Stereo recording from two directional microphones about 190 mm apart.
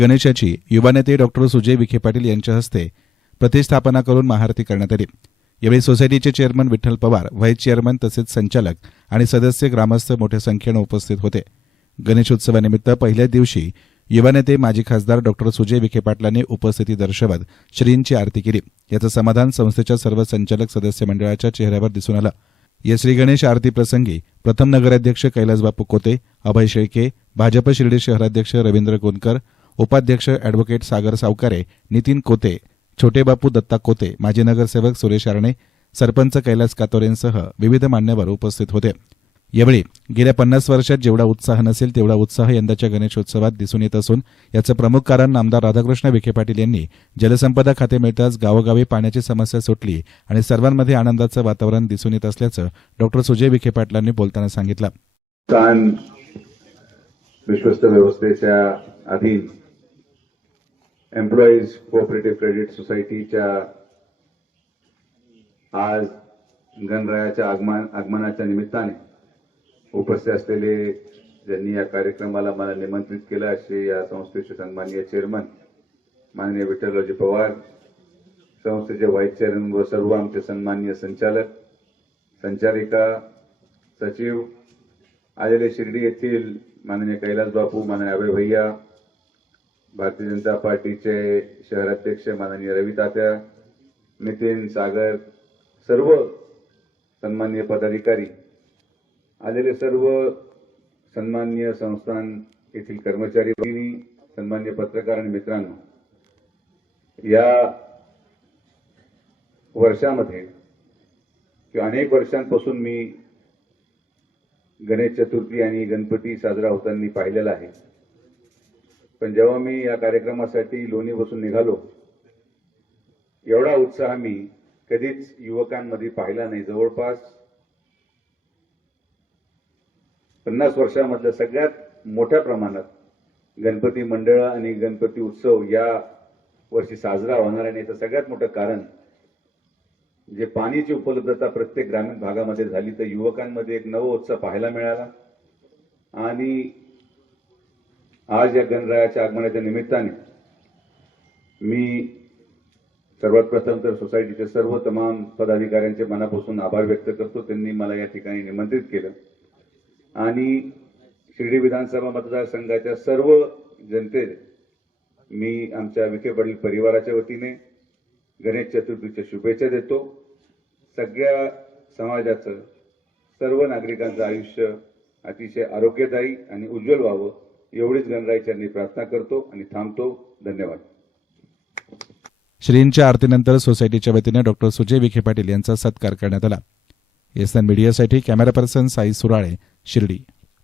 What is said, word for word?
गणेशाची युवा नेते डॉक्टर सुजय विखे पाटील यांच्या हस्ते प्रतिष्ठापना करून महाआरती करण्यात आली। यावेळी सोसायटीचे chairman Vitthal Pawar, vice chairman तसेच संचालक आणि सदस्य ग्रामस्थ मोठ्या संख्येने उपस्थित होते। गणेशोत्सवानिमित्त पहिल्या दिवशी युवा नेते माजी खासदार डॉक्टर सुजय विखे पाटलांनी उपस्थिती दर्शवत श्रींची आरती केली। याचं समाधान संस्थेच्या सर्व संचालक सदस्य मंडळाच्या चेहऱ्यावर दिसून आलं। या श्री गणेश आरती प्रसंगी प्रथम नगराध्यक्ष कैलासबापू कोते, अभय शेळके, भाजप शिर्डी शहराध्यक्ष रवींद्र गोनकर, उपाध्यक्ष अॅडव्होकेट सागर सावकारे, नितीन कोते, छोटे बापू दत्ता कोते, माजी नगरसेवक सुरेश आरणे, सरपंच कैलास कातोरेंसह विविध मान्यवर उपस्थित होते। यावेळी गेल्या पन्नास वर्षात जेवढा उत्साह नसेल तेवढा उत्साह यंदाच्या गणेशोत्सवात दिसून येत असून याचं प्रमुख कारण आमदार राधाकृष्ण विखे पाटील यांनी जलसंपदा खाते मिळताच गावोगावी पाण्याची समस्या सुटली आणि सर्वांमध्ये आनंदाचं वातावरण दिसून येत असल्याचं डॉक्टर सुजय विखे पाटलांनी बोलताना सांगितलं। विश्वस्त व्यवस्थेच्या अधीन एम्प्लॉईज कोऑपरेटिव्ह क्रेडिट सोसायटीच्या आज गणरायाच्या आगमन आगमनाच्या निमित्ताने उपस्थित असलेले ज्यांनी या कार्यक्रमाला मला निमंत्रित केलं असे या संस्थेचे सन्माननीय चेअरमन माननीय विठ्ठलरावजी पवार, संस्थेचे व्हाईस चेअरमन व सर्व आमचे सन्माननीय संचालक, संचालिका, सचिव, आलेले शिर्डी येथील माननीय कैलास बापू, माननीय अभय भैया, भारतीय जनता पार्टीचे शहराध्यक्ष माननीय रवी तात्या, नितीन, सागर, सर्व सन्माननीय पदाधिकारी, आलेले सर्व सन्माननीय संस्थान येथील कर्मचारी, सन्माननीय पत्रकार आणि मित्रांनो, या वर्षामध्ये किंवा अनेक वर्षांपासून मी गणेश चतुर्थी आणि गणपती साजरा होताना पाहिलेला आहे। पण जेव्हा मी या कार्यक्रमासाठी लोणी बसून निघालो, एवढा उत्साह मी कधीच युवकांमध्ये पाहिला नाही। जवळपास पन्नास वर्षांमधलं सगळ्यात मोठ्या प्रमाणात गणपती मंडळ आणि गणपती उत्सव या वर्षी साजरा होणार आहे। याचं सगळ्यात मोठं कारण जे पाण्याची उपलब्धता प्रत्येक ग्रामीण भागामध्ये झाली, तर युवकांमध्ये एक नवा उत्साह पाहायला मिळाला। आणि आज या गणरायाच्या आगमनाच्या निमित्ताने मी सर्वात प्रथम तर सोसायटीचे सर्व तमाम पदाधिकाऱ्यांचे मनापासून आभार व्यक्त करतो। त्यांनी मला या ठिकाणी निमंत्रित केलं आणि शिर्डी विधानसभा मतदारसंघाच्या सर्व जनतेने मी आमच्या विखे पाटील परिवाराच्या वतीने गणेश चतुर्थीच्या शुभेच्छा देतो। सगळ्या समाजाचं, सर्व नागरिकांचं आयुष्य अतिशय आरोग्यदायी आणि उज्ज्वल व्हावं एवढीच गणरायाचरणी प्रार्थना करतो आणि थांबतो। धन्यवाद। श्रींच्या आरतीनंतर सोसायटीच्या वतीने डॉक्टर सुजय विखे पाटील यांचा सत्कार करण्यात आला। SN मीडियासाठी camera person Sai Surale, Shirdi.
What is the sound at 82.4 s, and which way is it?
Speech, 15° right (ahead or behind).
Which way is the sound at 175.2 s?
Centre (ahead or behind).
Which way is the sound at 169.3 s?
5° right (ahead or behind).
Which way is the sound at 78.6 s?
20° right (ahead or behind).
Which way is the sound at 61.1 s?
20° right (ahead or behind).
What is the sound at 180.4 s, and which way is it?
A man's voice, 10° right (ahead or behind).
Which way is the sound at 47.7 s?
Centre (ahead or behind).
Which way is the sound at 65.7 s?
20° right (ahead or behind).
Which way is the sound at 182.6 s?
Centre (ahead or behind).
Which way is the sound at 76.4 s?
20° right (ahead or behind).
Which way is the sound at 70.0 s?
20° right (ahead or behind).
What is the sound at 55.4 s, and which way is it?
A man's voice, 20° right (ahead or behind).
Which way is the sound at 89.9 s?
20° right (ahead or behind).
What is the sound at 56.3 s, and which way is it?
Music, 25° right (ahead or behind).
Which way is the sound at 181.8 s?
40° left (ahead or behind).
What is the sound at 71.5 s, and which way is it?
Speech, 20° right (ahead or behind).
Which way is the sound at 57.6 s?
25° right (ahead or behind).